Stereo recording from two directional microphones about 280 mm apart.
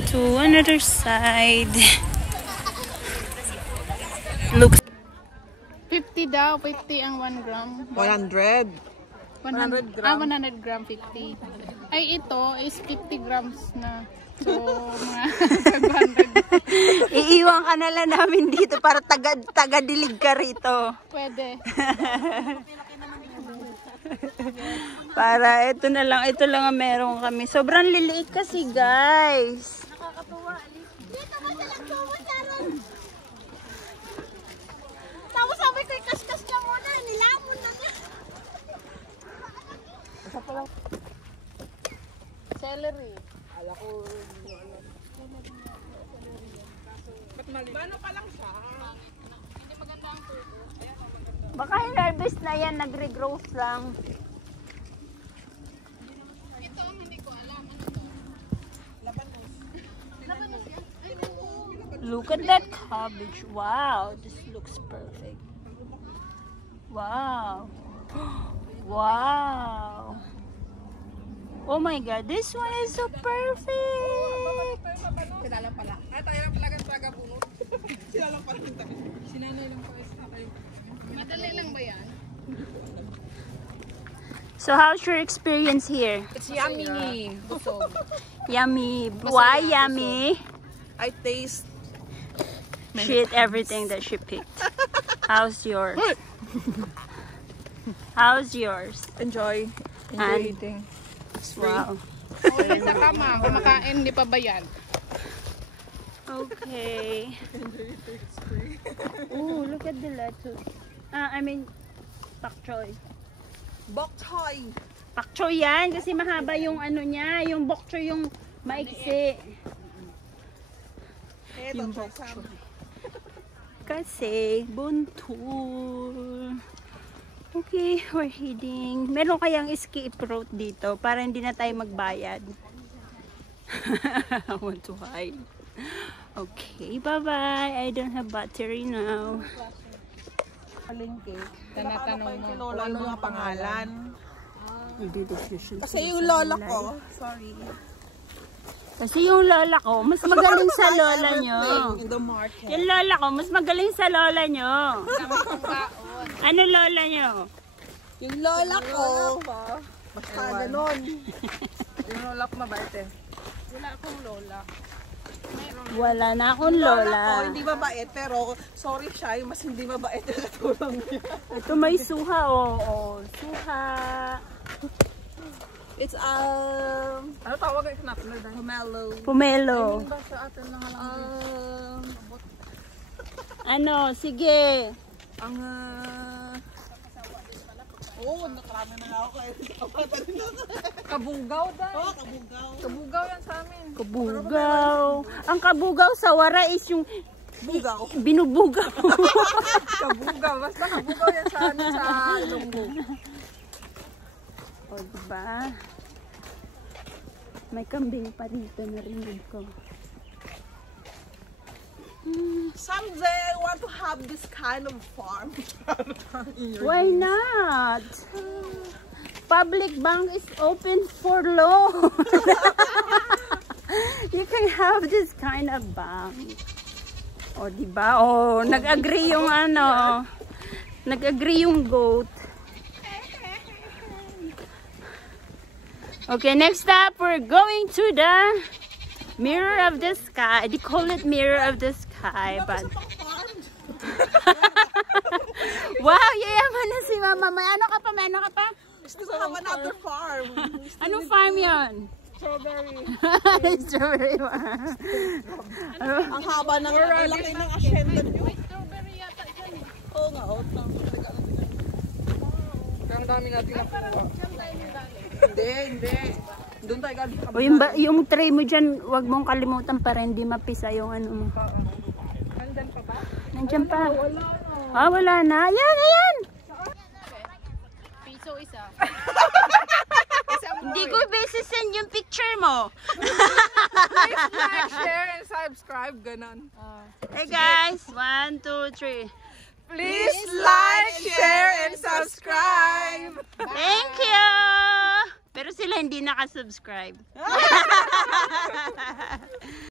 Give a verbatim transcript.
To another side. Looks fifty daw, fifty ang one gram. one hundred. one hundred gram. Ah, one hundred gram, fifty. Ay, ito is fifty grams na. So, mga five hundred. Iiwan ka na lang namin dito para taga, taga-dilig ka rito. Pwede. Para ito na lang, ito lang ang meron kami. Sobrang liliit kasi, guys. Nakakatuwa. Dito ka sa nagtuwa, Sharon. Tapos sabi ko, kaskas na muna. Nilamon na niya. Celery. Ala ko, paano pa lang siya? Hindi maganda ang tuto. Baka harvest na yan, nagre-growth lang. Ito ang hindi ko alam. Ano to? Labanos. Labanos yan? Look at that cabbage. Wow, this looks perfect. Wow. Wow. Oh my God, this one is so perfect. Sila lang pala. Ay, tayo lang pala ang taga-bunot. Sila lang pala. Sinanay lang pala sa tayo. Madali lang ba yan? So how's your experience here? It's yummy. Busog. Yummy. Why yummy? I taste she ate everything that she picked. How's yours? How's yours? Enjoy. Enjoy and eating. Wow. Wala sa kama. Kumakain, di pa ba yan? Okay. Oh, look at the lettuce. Ah, I mean, pak choy. Bok choy. Pak choy yan kasi mahaba yung ano niya. Yung bok choy yung maiksi. Yung bok choy. Kasi buntur. Okay, we're heading. Meron kayang escape route dito para hindi na tayo magbayad. I want to hide. Okay, bye-bye. I don't have battery now. Tanatanong mo kung ano ang pangalan. Kasi yung lola ko, sorry. Kasi yung lola ko, mas magaling sa lola nyo. Yung lola ko, mas magaling sa lola nyo. Ano lola nyo? Yung lola ko, basta ganon. Yung lola ko mabait eh. Wala akong lola. Wala na akong lola. Lola ko, hindi mabait, pero sorry siya, yung mas hindi mabait yung katulong niya. Ito may suha, oo. Oh, oh. Suha. It's um... ano tawag ay snap? Pomelo. Pomelo. Um, ano, sige. Ang... Uh... Oo, oh, nakarami na nga ako kayo. Kabugaw dahil. Oo, oh, kabugaw. Kabugaw yan sa amin. Kabugaw. Ang kabugaw sa wara is yung... bugaw. Binubugaw. Kabugaw. Basta kabugaw yan sa ano sa lunggo. O, diba? May kambing pa dito, narinig ko. Someday I want to have this kind of farm. Why not? Public bank is open for loan. You can have this kind of bank. O, diba? O, nag-agree yung ano. Nag-agree yung goat. Okay, next up, we're going to the mirror of the sky. They call it mirror of the sky, but... Wow, yayaman na si Mama. May ano ka pa? May ano ka pa? Still have another farm. Anong farm yun? Strawberry. Strawberry farm. Ang haba ng laki ng asyenda nyo. Strawberry yata dyan eh. Oo nga, oo. Ang dami natin nakuha. Hindi, hindi. Doon tayo galing. O yung, yung tray mo dyan, huwag mong kalimutan para hindi mapisa yung ano mo. Nandyan pa ba? Nandyan pa. Wala na. Ah, wala na. Ayan, ayan! Piso isa. Hindi ko besi-send yung picture mo. Please like, share, and subscribe. Ganon. Hey guys, one, two, three. Please like, share, and subscribe. Thank you. Pero sila hindi nakasubscribe.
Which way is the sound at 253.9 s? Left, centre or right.
Centre.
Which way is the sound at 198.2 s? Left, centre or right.
Centre.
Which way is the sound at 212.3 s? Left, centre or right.
Centre.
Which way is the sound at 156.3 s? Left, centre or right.
Right.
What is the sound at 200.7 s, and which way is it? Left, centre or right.
Speech, centre.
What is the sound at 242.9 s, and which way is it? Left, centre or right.
Speech, left.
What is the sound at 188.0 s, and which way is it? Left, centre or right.
Speech, centre.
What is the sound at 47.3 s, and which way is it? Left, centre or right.
Speech, right.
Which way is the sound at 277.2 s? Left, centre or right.
Centre.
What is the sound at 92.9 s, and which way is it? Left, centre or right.
Speech, centre.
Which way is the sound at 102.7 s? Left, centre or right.
Left.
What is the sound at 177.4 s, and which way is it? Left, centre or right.
Speech, centre.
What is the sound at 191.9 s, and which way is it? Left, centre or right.
Speech, left.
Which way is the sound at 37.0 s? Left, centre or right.
Right.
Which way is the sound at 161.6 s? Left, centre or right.
Centre.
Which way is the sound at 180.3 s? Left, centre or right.
Centre.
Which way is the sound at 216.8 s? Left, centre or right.
Centre.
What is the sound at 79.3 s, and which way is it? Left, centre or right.
Speech, right.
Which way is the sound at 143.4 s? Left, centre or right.
Centre.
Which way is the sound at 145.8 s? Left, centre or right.
Centre.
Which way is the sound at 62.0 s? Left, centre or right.
Centre.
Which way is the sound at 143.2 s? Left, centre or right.
Centre.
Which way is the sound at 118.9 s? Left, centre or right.
Centre.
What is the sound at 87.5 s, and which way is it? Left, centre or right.
A woman's voice, centre.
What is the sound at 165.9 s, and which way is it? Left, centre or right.
Speech, centre.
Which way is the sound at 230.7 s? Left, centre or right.
Centre.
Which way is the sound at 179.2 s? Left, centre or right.
Centre.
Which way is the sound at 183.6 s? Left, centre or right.
Centre.